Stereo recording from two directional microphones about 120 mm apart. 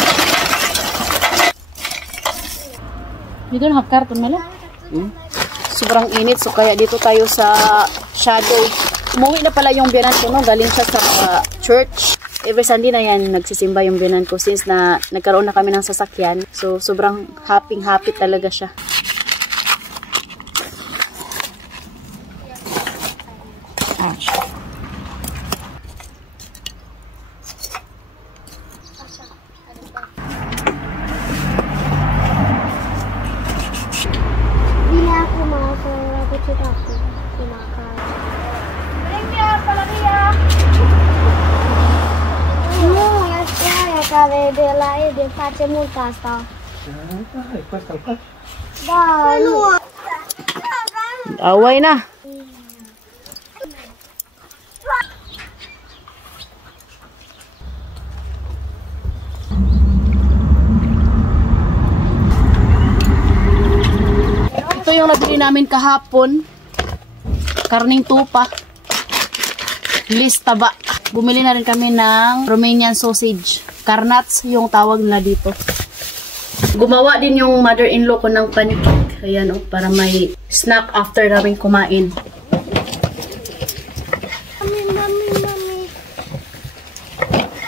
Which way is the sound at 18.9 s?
40° right (ahead or behind).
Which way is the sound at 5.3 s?
20° left (ahead or behind).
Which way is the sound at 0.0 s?
Centre (ahead or behind).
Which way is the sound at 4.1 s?
25° right (ahead or behind).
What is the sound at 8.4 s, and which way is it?
Speech, 35° left (ahead or behind).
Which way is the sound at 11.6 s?
25° right (ahead or behind).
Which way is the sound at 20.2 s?
40° right (ahead or behind).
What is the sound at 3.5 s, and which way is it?
Speech, 40° right (ahead or behind).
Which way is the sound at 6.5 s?
25° right (ahead or behind).